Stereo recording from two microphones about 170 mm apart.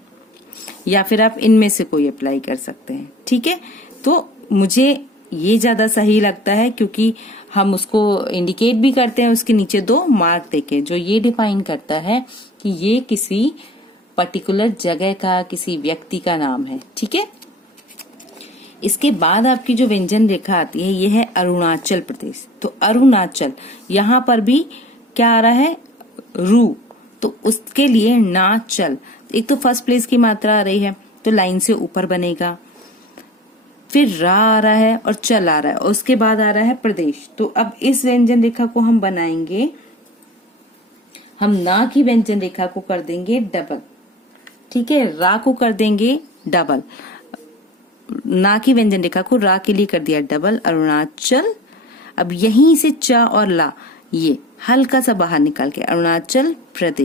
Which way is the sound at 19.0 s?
40° left (ahead or behind).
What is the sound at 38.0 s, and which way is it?
Speech, 50° left (ahead or behind).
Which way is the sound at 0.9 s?
55° left (ahead or behind).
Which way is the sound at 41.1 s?
35° left (ahead or behind).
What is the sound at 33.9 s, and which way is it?
A woman's voice, 50° left (ahead or behind).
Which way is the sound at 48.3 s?
60° left (ahead or behind).